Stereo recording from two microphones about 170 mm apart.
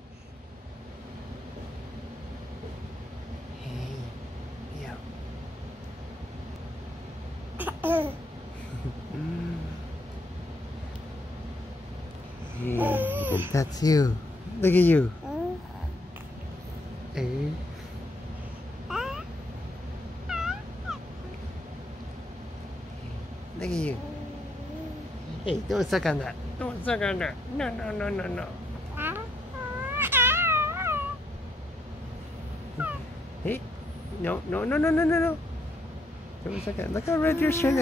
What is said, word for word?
Hey, ja. Hey, that's you. Look at you. Hey. Look at you. Hey, don't suck on that. Don't suck on that. No, no, no, no, no. Hey, no, no, no, no, no, no, no. Don't suck on. Look how red your shin is.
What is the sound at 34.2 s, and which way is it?
Speech, 10° left (ahead or behind).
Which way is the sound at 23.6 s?
5° left (ahead or behind).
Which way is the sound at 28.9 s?
10° right (ahead or behind).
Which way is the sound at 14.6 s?
10° left (ahead or behind).